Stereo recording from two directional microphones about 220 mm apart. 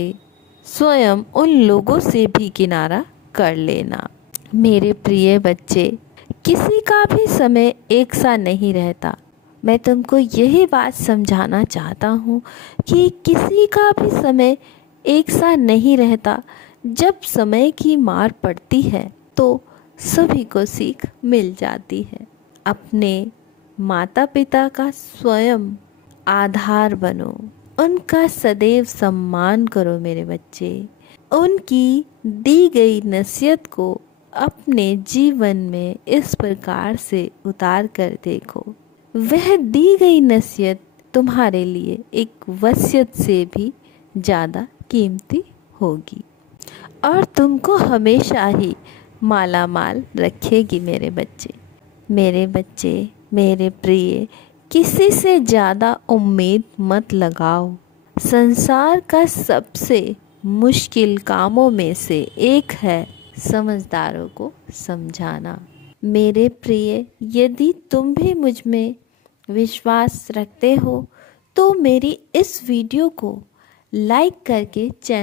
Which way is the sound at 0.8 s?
50° left (ahead or behind).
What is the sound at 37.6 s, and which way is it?
A woman's voice, 50° left (ahead or behind).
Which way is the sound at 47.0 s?
45° left (ahead or behind).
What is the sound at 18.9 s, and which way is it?
A woman's voice, 50° left (ahead or behind).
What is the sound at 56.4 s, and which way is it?
A woman's voice, 50° left (ahead or behind).